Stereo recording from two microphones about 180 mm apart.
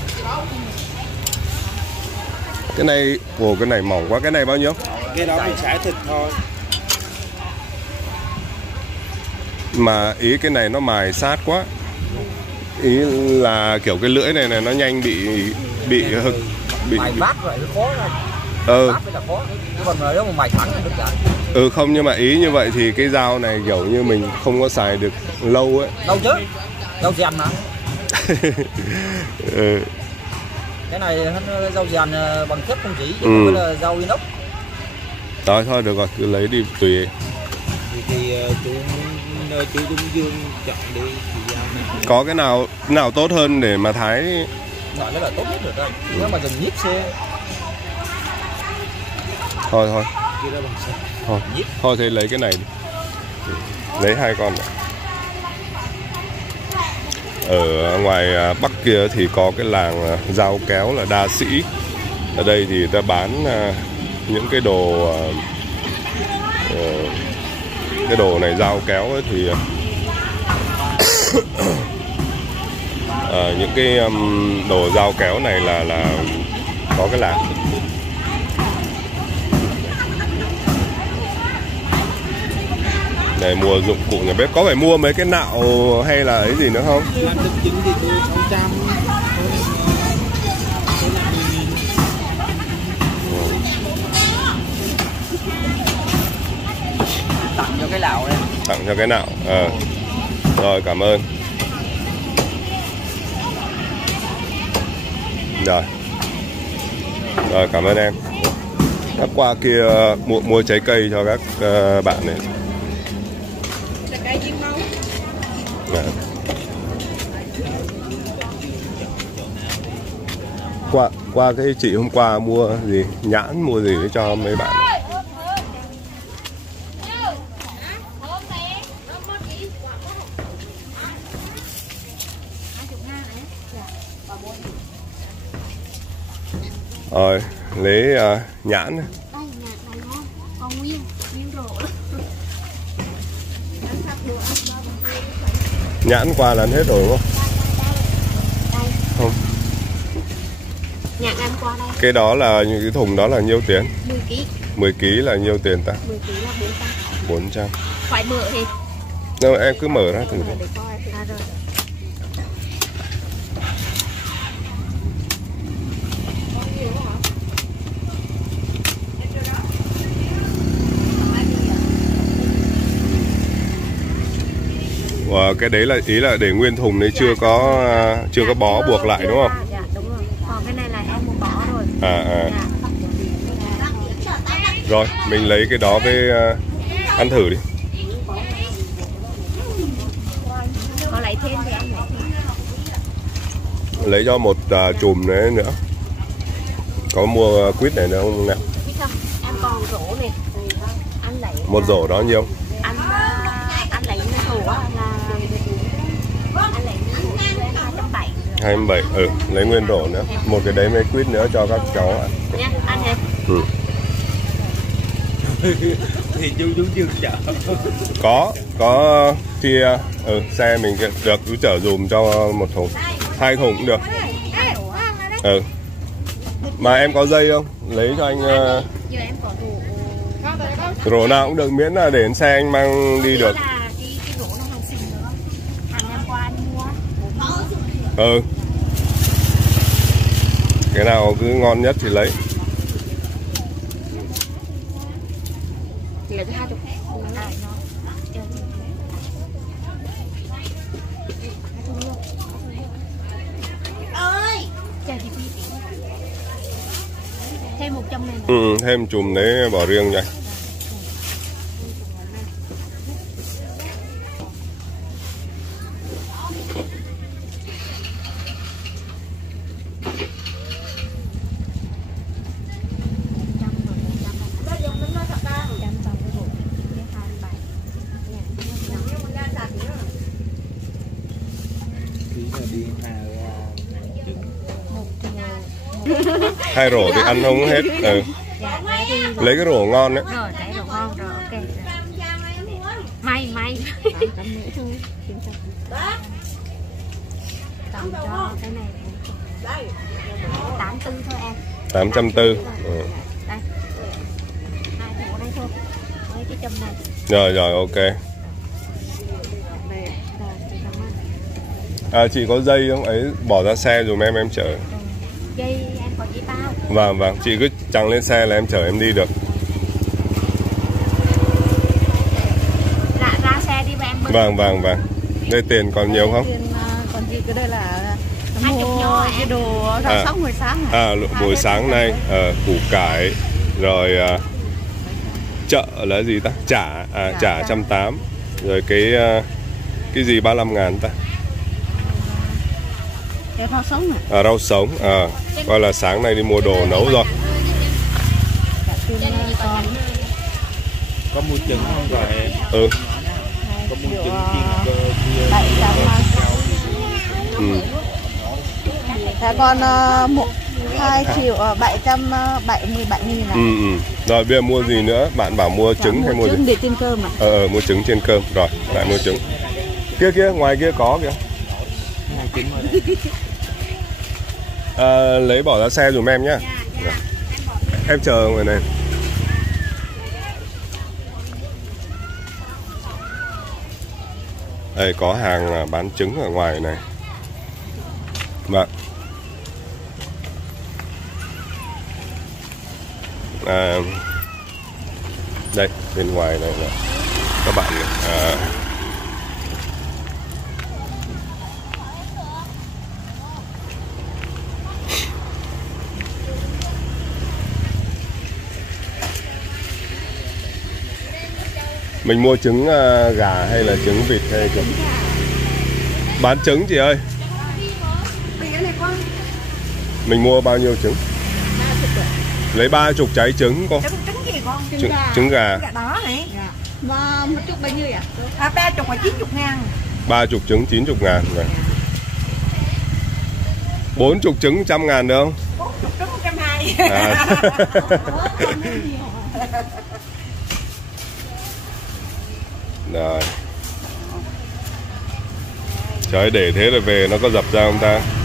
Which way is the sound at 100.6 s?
5° right (ahead or behind).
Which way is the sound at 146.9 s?
35° left (ahead or behind).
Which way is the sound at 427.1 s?
60° left (ahead or behind).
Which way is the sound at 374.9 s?
35° right (ahead or behind).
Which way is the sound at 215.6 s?
45° left (ahead or behind).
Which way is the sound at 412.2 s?
5° right (ahead or behind).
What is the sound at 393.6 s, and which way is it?
Speech, 5° right (ahead or behind).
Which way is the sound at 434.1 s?
5° right (ahead or behind).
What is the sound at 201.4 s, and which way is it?
Speech, 20° right (ahead or behind).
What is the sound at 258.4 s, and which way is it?
Speech, 10° right (ahead or behind).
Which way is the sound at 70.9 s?
20° right (ahead or behind).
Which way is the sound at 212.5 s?
5° right (ahead or behind).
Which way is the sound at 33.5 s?
25° right (ahead or behind).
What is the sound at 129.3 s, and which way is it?
Vehicle, 55° left (ahead or behind).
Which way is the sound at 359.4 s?
20° left (ahead or behind).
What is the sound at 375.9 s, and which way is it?
Speech, 15° right (ahead or behind).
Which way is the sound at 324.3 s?
10° right (ahead or behind).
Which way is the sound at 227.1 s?
15° right (ahead or behind).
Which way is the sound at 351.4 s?
45° left (ahead or behind).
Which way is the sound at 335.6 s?
5° right (ahead or behind).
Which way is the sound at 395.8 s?
15° right (ahead or behind).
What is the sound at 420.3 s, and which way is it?
Speech, 10° left (ahead or behind).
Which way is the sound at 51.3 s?
30° right (ahead or behind).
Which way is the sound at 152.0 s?
10° right (ahead or behind).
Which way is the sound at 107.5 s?
5° right (ahead or behind).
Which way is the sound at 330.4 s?
5° left (ahead or behind).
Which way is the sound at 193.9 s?
20° right (ahead or behind).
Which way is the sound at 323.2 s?
5° left (ahead or behind).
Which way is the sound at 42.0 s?
5° right (ahead or behind).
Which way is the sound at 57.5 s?
5° left (ahead or behind).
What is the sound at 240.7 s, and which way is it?
Speech, 10° right (ahead or behind).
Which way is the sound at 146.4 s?
15° left (ahead or behind).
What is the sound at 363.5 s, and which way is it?
Speech, 5° right (ahead or behind).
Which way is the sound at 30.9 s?
25° right (ahead or behind).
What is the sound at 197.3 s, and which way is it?
Speech, centre (ahead or behind).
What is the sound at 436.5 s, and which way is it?
A woman's voice, 10° right (ahead or behind).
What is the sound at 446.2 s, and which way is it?
Speech, centre (ahead or behind).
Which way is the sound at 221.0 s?
10° right (ahead or behind).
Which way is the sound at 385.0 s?
5° right (ahead or behind).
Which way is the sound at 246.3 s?
60° right (ahead or behind).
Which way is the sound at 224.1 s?
60° right (ahead or behind).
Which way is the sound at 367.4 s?
15° right (ahead or behind).